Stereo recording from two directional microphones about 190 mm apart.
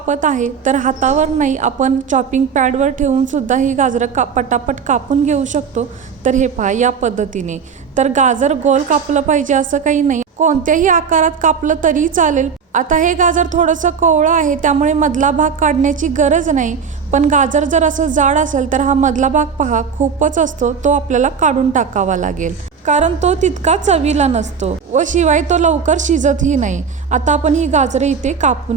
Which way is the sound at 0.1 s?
40° right (ahead or behind).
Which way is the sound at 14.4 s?
45° right (ahead or behind).